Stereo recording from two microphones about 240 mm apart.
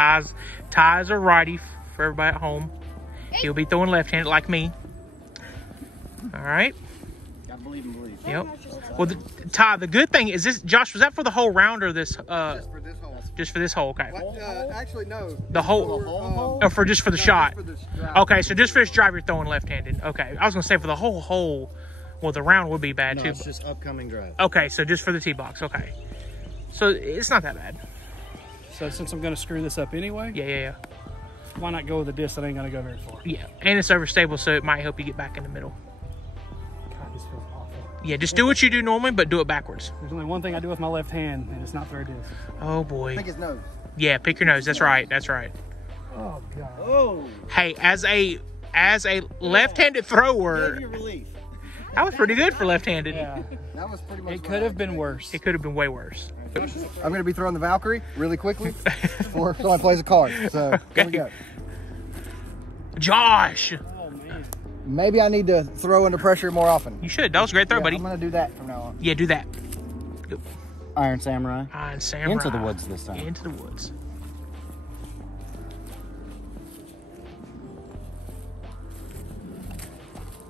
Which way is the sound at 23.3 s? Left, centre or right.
Left.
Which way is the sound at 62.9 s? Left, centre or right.
Centre.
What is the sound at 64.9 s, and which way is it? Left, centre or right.
Speech, right.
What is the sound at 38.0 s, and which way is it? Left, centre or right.
Speech, centre.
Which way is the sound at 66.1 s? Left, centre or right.
Centre.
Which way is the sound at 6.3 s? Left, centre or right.
Centre.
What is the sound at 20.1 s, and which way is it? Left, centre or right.
Speech, centre.